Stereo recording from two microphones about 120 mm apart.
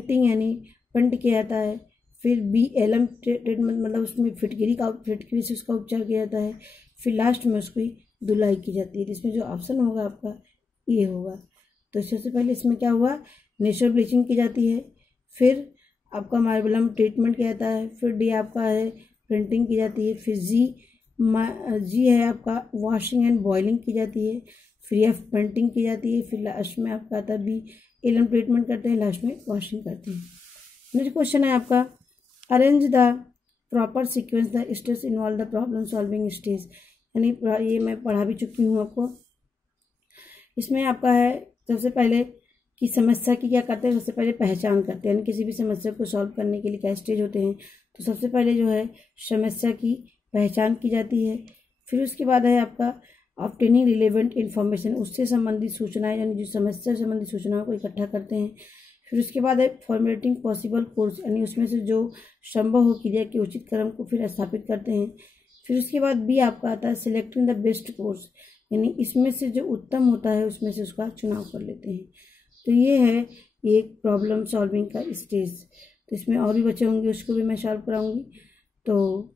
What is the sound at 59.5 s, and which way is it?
A woman's voice, 20° right (ahead or behind).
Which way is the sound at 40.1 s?
15° right (ahead or behind).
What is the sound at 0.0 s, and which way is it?
Speech, 15° right (ahead or behind).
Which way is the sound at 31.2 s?
15° right (ahead or behind).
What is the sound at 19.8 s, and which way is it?
Speech, 15° right (ahead or behind).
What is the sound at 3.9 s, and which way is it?
Speech, 5° right (ahead or behind).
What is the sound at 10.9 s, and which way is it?
Speech, 15° right (ahead or behind).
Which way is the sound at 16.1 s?
10° right (ahead or behind).